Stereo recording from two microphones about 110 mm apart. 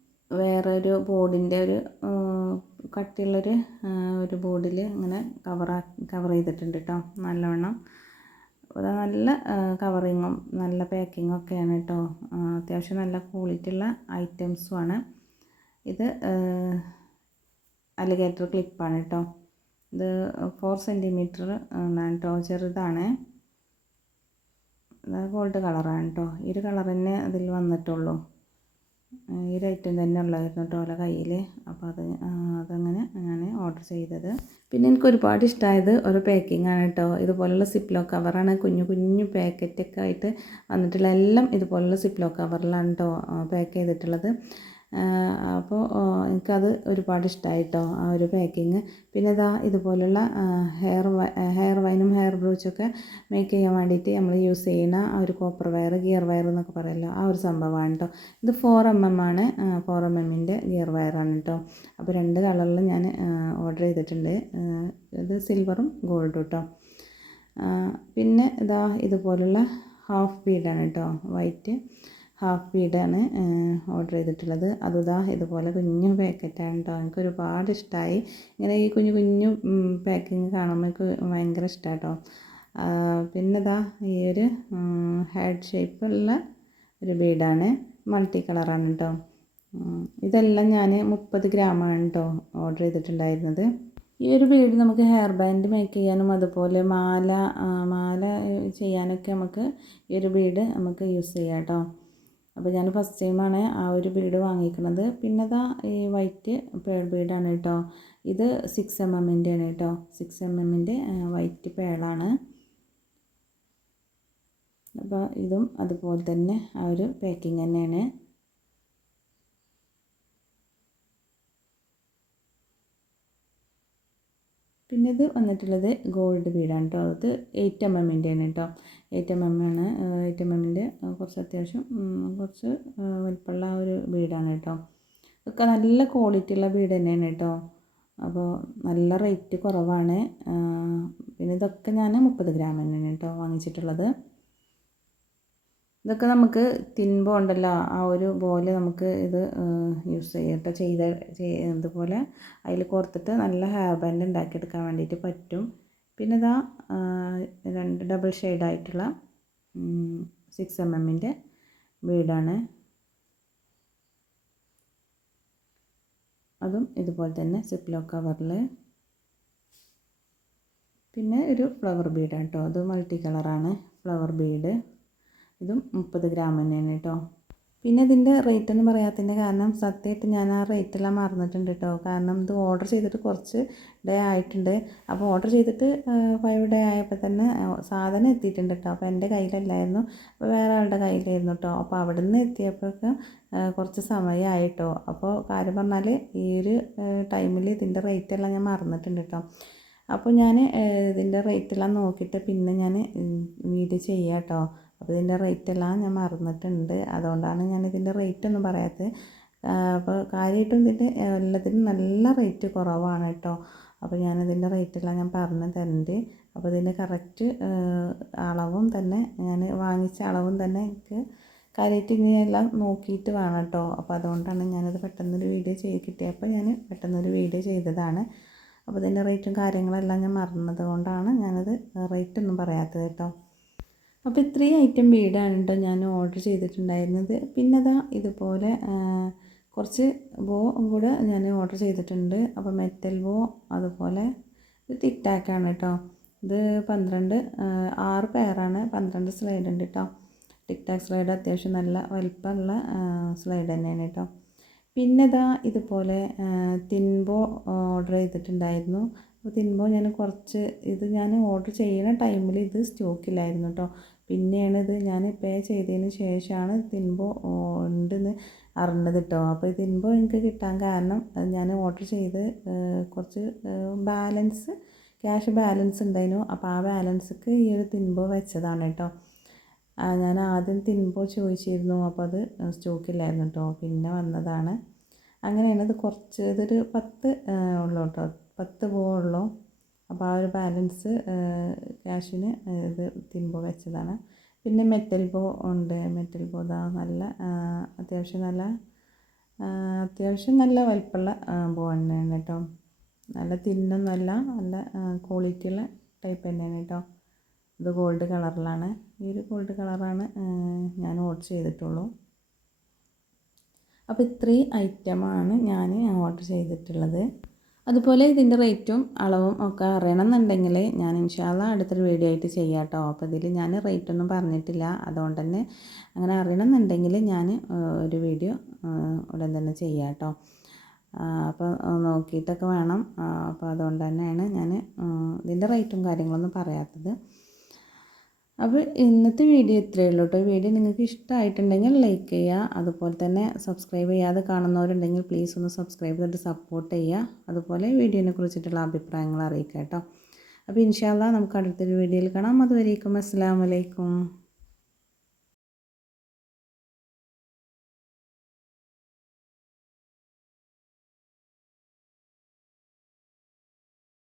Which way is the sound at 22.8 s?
25° left (ahead or behind).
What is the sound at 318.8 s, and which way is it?
A woman's voice, 40° left (ahead or behind).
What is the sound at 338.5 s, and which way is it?
A woman's voice, 45° left (ahead or behind).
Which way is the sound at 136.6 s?
50° left (ahead or behind).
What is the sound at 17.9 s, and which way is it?
Speech, 30° left (ahead or behind).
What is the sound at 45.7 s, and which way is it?
Speech, 35° left (ahead or behind).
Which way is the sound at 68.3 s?
40° left (ahead or behind).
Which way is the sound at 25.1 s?
30° left (ahead or behind).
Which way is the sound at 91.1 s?
35° left (ahead or behind).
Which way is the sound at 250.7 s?
50° left (ahead or behind).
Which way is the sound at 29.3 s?
25° left (ahead or behind).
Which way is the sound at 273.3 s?
45° left (ahead or behind).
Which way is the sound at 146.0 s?
25° left (ahead or behind).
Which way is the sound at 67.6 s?
40° left (ahead or behind).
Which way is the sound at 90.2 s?
35° left (ahead or behind).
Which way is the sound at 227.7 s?
40° left (ahead or behind).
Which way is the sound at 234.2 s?
55° left (ahead or behind).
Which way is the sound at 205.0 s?
45° left (ahead or behind).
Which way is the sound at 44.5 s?
35° left (ahead or behind).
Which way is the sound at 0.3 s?
30° left (ahead or behind).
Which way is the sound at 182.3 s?
40° left (ahead or behind).